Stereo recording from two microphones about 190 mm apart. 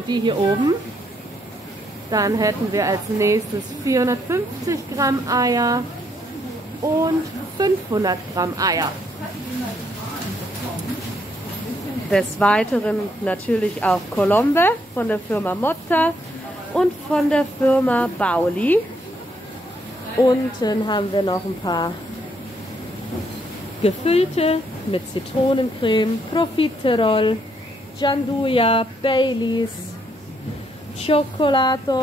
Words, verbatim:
Die hier oben. Dann hätten wir als nächstes vierhundertfünfzig Gramm Eier und fünfhundert Gramm Eier. Des Weiteren natürlich auch Colombe von der Firma Motta und von der Firma Bauli. Unten haben wir noch ein paar gefüllte mit Zitronencreme, Profiterol, Gianduja, Baileys, Cioccolato.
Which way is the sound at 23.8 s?
30° left (ahead or behind).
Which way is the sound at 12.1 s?
5° left (ahead or behind).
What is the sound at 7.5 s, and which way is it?
A woman's voice, 20° right (ahead or behind).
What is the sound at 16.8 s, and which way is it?
Speech, 5° left (ahead or behind).